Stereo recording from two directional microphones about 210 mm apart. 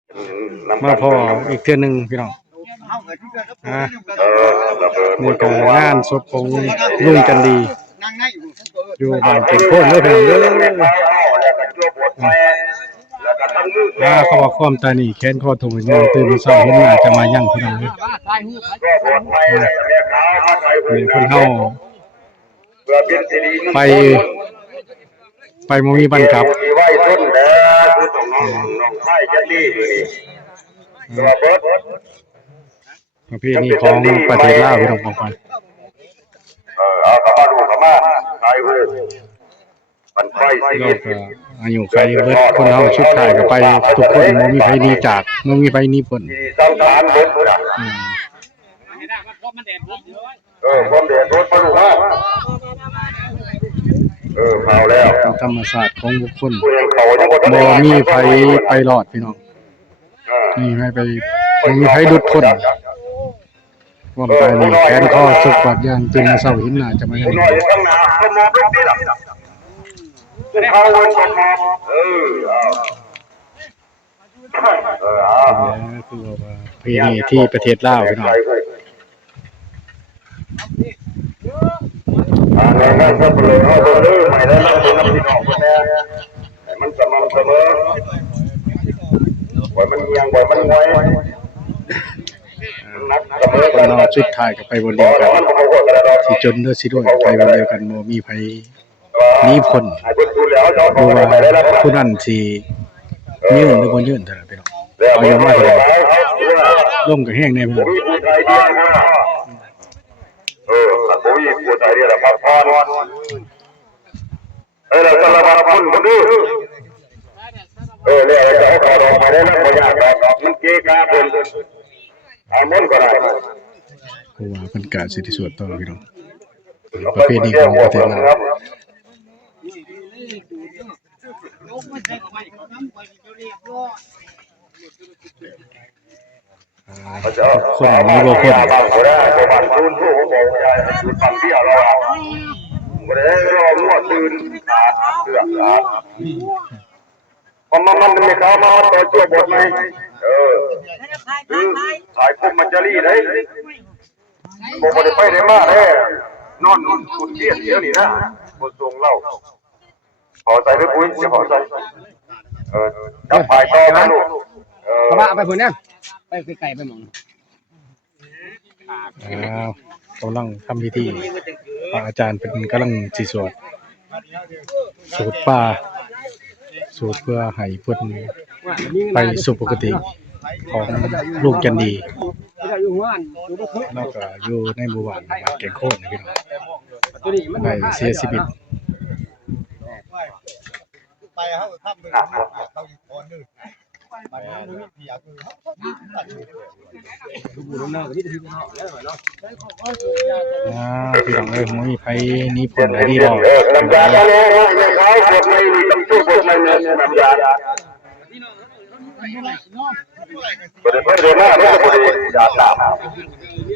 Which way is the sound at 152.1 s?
50° right (ahead or behind).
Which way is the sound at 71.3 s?
45° right (ahead or behind).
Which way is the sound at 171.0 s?
50° left (ahead or behind).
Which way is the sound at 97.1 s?
45° right (ahead or behind).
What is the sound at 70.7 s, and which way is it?
Speech, 40° right (ahead or behind).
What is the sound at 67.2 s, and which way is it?
Speech, 50° right (ahead or behind).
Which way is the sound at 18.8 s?
45° right (ahead or behind).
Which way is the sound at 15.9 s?
45° right (ahead or behind).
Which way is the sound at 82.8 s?
40° right (ahead or behind).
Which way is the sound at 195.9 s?
30° right (ahead or behind).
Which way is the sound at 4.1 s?
40° right (ahead or behind).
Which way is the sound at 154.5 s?
30° right (ahead or behind).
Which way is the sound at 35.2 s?
Centre (ahead or behind).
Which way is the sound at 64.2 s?
40° right (ahead or behind).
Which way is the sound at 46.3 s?
50° right (ahead or behind).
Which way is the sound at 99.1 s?
45° right (ahead or behind).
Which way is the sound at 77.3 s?
Centre (ahead or behind).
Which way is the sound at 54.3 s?
40° right (ahead or behind).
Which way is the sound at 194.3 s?
30° right (ahead or behind).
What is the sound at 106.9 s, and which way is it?
Speech, 5° left (ahead or behind).